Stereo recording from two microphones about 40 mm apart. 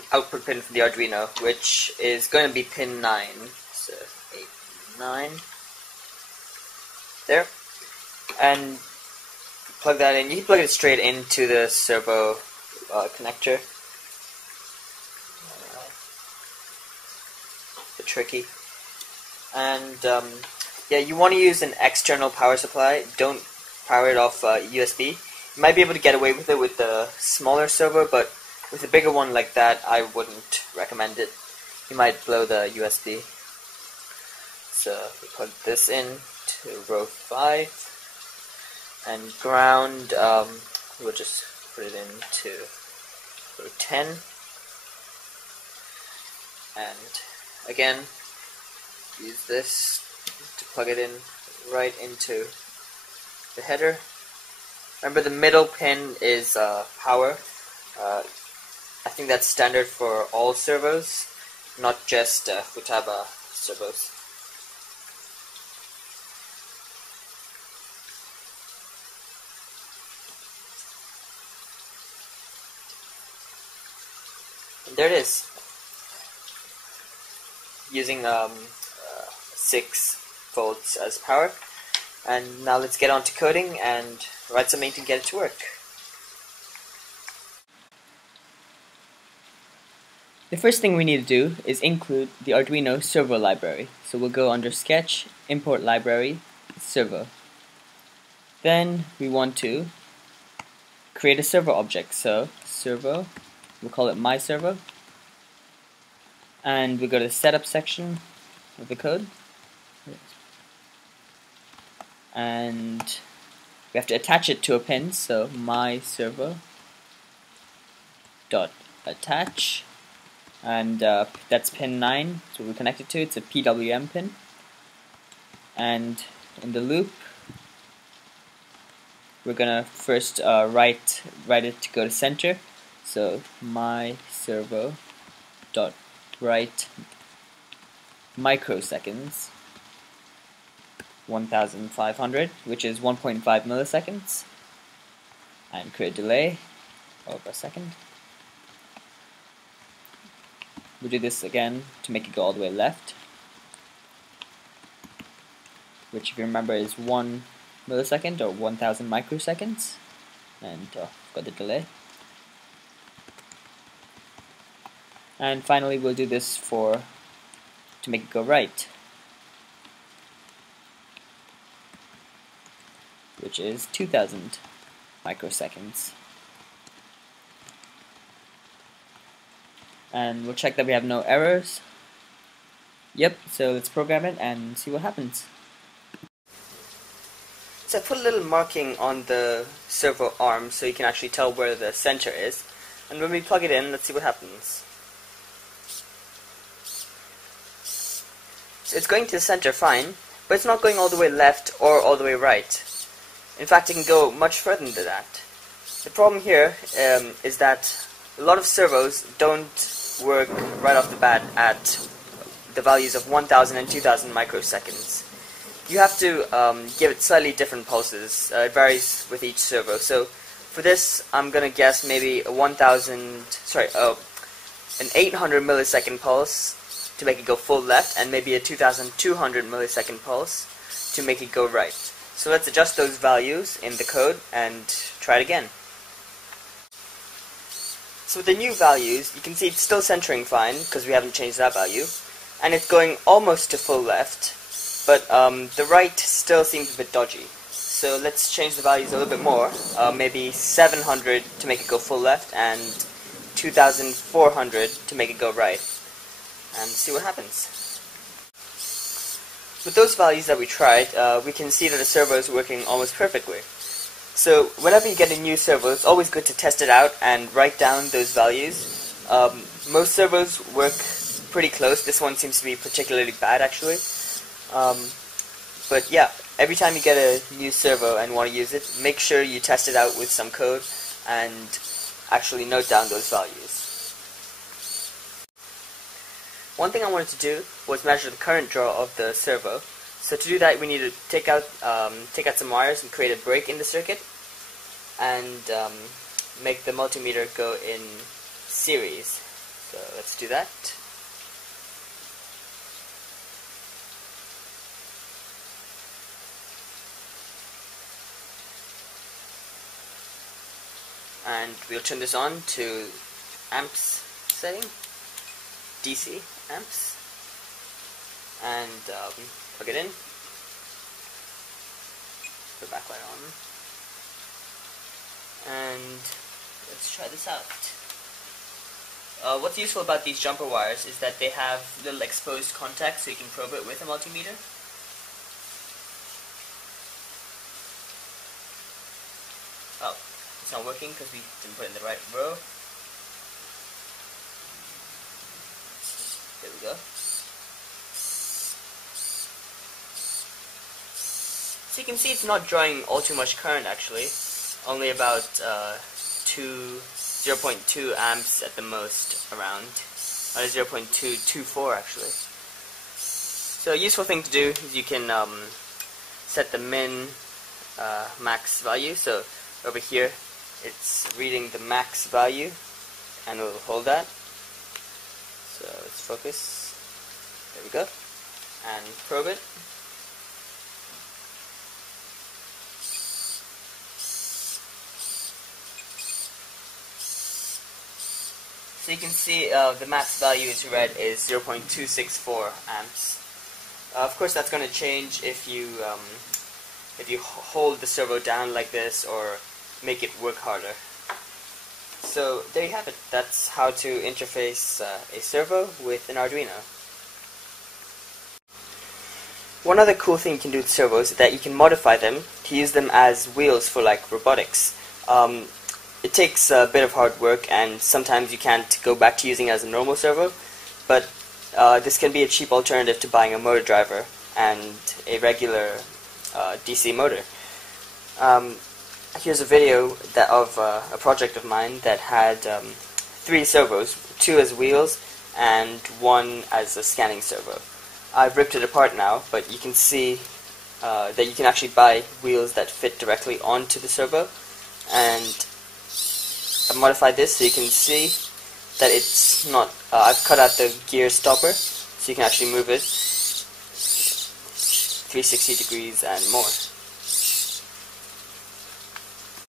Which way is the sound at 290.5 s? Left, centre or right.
Right.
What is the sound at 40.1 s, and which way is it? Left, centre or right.
Speech, right.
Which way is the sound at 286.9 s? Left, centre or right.
Right.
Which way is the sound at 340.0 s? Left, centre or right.
Right.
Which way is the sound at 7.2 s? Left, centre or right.
Centre.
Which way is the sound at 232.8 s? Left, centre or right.
Centre.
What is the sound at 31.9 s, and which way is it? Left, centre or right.
Speech, right.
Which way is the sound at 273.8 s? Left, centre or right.
Centre.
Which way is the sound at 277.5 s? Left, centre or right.
Right.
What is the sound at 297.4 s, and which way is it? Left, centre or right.
Speech, right.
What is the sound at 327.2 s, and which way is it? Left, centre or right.
Speech, right.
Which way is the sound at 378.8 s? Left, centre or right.
Right.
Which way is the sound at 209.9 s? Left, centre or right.
Centre.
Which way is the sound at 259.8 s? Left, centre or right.
Centre.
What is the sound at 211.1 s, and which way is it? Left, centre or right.
Speech, right.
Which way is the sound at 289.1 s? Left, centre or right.
Right.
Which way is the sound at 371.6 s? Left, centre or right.
Centre.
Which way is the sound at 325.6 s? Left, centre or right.
Right.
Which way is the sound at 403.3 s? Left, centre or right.
Right.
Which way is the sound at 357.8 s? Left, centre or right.
Right.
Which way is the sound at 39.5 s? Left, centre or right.
Right.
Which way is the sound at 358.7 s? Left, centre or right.
Right.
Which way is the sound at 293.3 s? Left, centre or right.
Right.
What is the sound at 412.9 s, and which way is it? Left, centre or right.
Speech, centre.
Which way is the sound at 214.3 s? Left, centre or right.
Right.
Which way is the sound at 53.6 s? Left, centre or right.
Centre.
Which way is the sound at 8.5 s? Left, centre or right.
Centre.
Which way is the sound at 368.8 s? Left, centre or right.
Right.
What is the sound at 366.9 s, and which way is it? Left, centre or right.
Speech, right.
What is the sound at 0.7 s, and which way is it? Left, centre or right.
Speech, centre.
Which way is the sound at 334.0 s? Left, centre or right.
Right.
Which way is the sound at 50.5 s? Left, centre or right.
Centre.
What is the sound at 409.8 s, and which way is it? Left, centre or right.
Speech, centre.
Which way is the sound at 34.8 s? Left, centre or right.
Right.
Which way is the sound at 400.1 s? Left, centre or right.
Right.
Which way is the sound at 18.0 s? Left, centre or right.
Right.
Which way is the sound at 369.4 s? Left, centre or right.
Centre.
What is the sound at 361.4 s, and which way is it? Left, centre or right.
Speech, right.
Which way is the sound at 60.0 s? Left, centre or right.
Centre.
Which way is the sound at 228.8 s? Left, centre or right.
Centre.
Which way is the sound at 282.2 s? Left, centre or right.
Right.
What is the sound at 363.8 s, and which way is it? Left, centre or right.
Speech, right.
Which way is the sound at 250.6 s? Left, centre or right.
Centre.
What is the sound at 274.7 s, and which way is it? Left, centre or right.
Speech, centre.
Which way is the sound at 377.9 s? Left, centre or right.
Centre.